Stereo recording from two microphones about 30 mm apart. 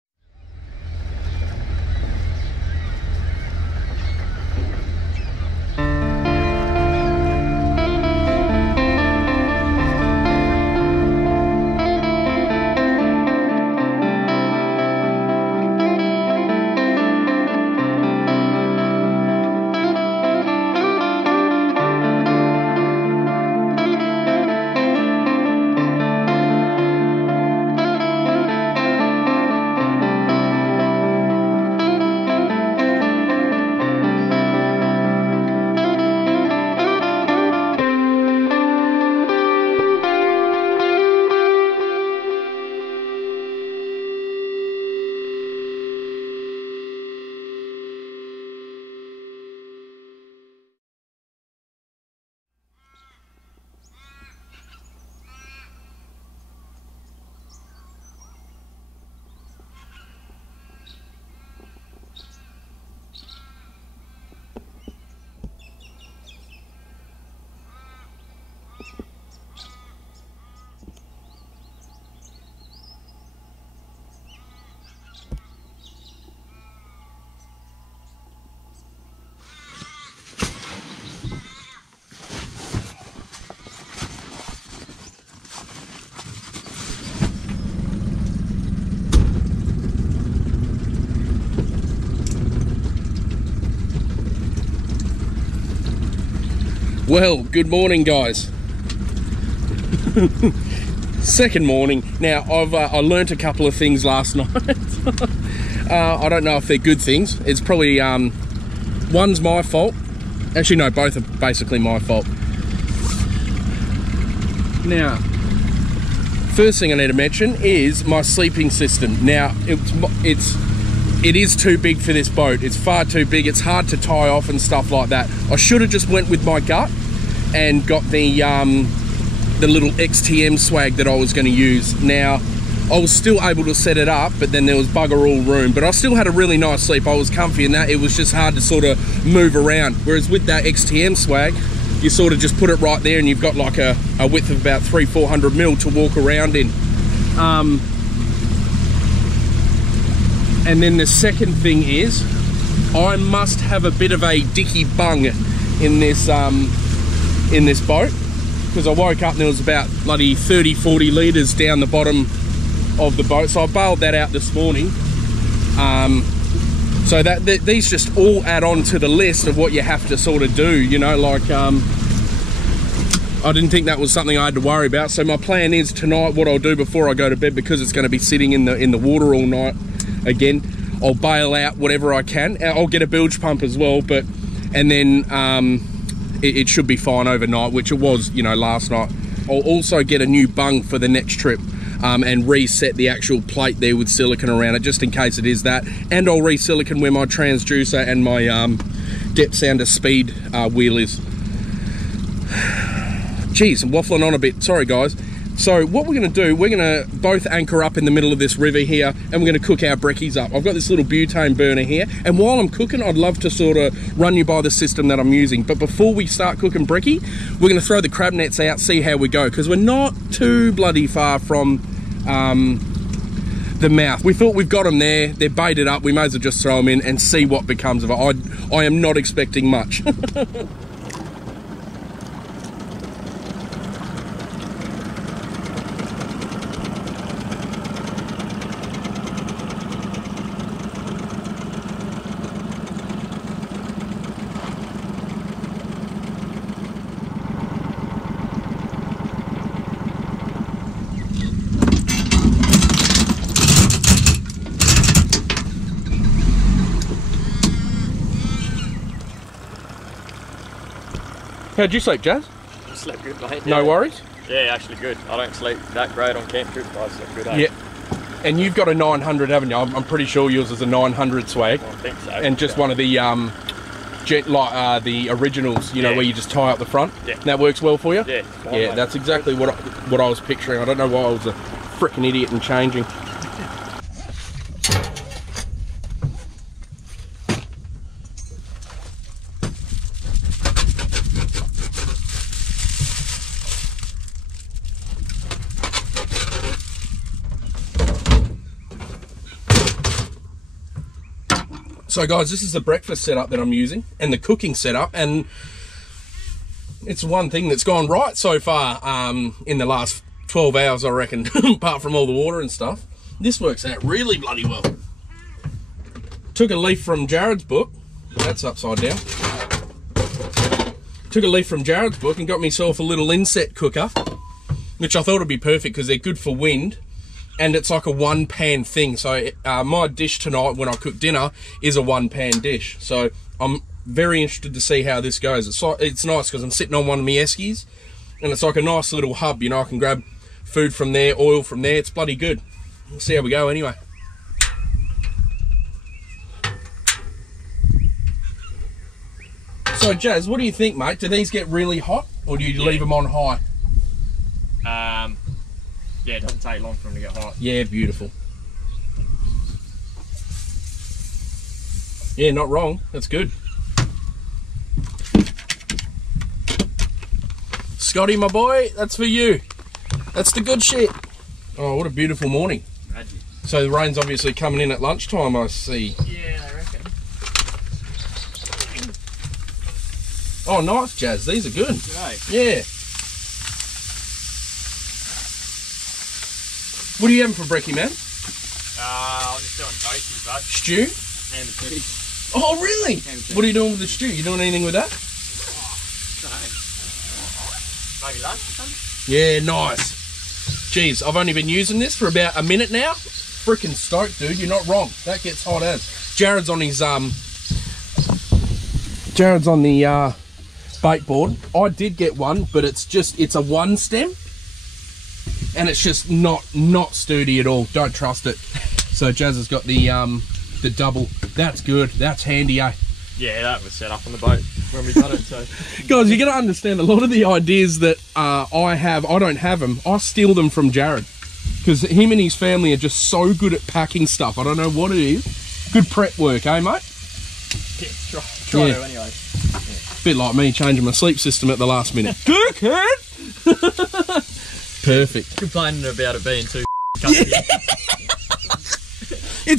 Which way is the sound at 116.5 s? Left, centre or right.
Left.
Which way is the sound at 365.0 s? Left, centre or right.
Centre.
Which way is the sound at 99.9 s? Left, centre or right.
Left.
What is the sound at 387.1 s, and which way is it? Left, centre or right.
Speech, left.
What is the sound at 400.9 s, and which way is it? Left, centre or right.
Speech, left.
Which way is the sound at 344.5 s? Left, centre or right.
Left.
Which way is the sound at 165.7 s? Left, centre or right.
Left.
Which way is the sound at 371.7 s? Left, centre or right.
Centre.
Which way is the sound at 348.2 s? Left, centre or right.
Left.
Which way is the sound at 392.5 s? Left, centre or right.
Left.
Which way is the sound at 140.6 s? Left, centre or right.
Left.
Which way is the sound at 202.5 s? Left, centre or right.
Left.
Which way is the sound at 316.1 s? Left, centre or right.
Left.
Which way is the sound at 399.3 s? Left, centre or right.
Centre.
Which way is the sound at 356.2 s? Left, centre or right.
Centre.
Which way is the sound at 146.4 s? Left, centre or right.
Left.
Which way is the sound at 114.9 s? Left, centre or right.
Left.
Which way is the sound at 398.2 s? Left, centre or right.
Left.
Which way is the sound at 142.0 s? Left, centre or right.
Centre.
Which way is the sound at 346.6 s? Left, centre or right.
Left.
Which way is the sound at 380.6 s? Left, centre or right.
Left.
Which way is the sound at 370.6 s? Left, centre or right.
Left.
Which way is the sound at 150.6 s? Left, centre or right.
Left.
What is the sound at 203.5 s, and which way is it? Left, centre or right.
Speech, left.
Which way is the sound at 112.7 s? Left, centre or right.
Left.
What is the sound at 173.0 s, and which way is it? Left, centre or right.
Vehicle, centre.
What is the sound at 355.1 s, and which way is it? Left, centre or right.
Vehicle, centre.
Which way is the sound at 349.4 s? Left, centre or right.
Left.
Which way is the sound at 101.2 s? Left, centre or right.
Left.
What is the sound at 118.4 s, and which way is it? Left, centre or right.
Speech, left.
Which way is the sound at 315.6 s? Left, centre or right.
Left.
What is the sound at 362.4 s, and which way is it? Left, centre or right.
Speech, left.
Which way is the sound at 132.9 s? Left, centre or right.
Centre.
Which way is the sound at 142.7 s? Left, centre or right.
Left.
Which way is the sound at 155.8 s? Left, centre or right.
Left.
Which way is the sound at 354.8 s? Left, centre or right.
Centre.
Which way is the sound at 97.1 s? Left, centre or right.
Left.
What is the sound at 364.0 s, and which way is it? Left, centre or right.
Vehicle, centre.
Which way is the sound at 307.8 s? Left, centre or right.
Left.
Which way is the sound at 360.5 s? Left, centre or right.
Centre.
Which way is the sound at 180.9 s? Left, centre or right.
Left.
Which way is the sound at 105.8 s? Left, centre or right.
Left.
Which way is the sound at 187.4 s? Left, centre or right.
Left.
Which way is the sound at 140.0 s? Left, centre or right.
Centre.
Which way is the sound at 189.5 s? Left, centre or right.
Left.